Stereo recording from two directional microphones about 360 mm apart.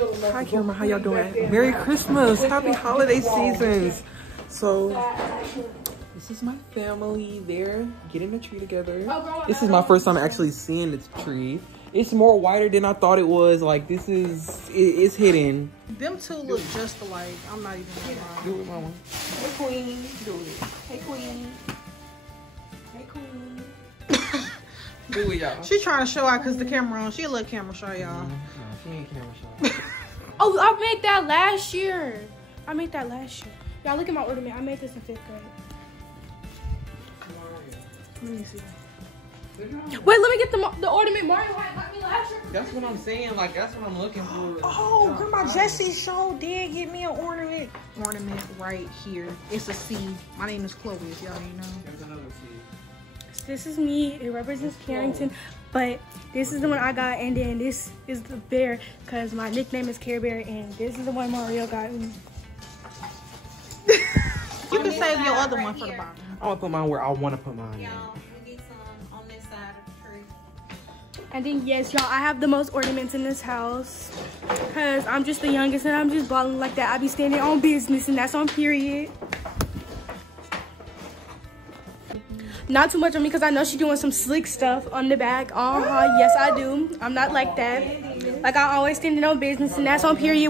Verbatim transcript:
Hi camera, how y'all doing? Merry Christmas, happy holiday seasons. So this is my family. They're getting the tree together. This is my first time actually seeing the tree. It's more wider than I thought it was. Like this is, it, it's hidden. Them two look just alike. I'm not even gonna lie. Do it, mama. Hey queen, do it. Hey queen. Hey queen. Do it, y'all. She trying to show out cause the camera on. She a little camera shy, y'all. No, she ain't camera shy. Oh, I made that last year. I made that last year. Y'all look at my ornament. I made this in fifth grade. Let me see. Wait, let me get the the ornament Mario had got me last year. That's what I'm saying. Like that's what I'm looking for. Oh, Grandma Jessie show did get me an ornament. Ornament right here. It's a C. My name is Chloe. If y'all didn't know. There's another C. This is me. It represents Carrington, but this is the one I got, and then this is the bear because my nickname is Care Bear, and this is the one Mario got me. You can save your other right one for here. The bottom. I'm gonna put mine where I want to put mine. Y'all, we get some on this side of the tree. And then yes, y'all, I have the most ornaments in this house because I'm just the youngest and I'm just balling like that. I be standing on business, and that's on period. Not too much on me because I know she's doing some slick stuff on the back. Uh-huh, yes I do. I'm not like that. Like I always standing on business, and that's on period.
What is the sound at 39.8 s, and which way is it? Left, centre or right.
A woman's voice, centre.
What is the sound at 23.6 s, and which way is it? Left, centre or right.
Music, centre.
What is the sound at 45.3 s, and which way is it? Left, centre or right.
A woman's voice, centre.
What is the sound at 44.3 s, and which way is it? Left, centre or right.
Speech, centre.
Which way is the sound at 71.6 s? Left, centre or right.
Centre.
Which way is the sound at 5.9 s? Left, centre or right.
Centre.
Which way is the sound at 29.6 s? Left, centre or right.
Centre.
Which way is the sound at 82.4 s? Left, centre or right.
Centre.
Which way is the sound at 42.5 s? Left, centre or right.
Right.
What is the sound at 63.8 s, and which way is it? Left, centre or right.
Speech, centre.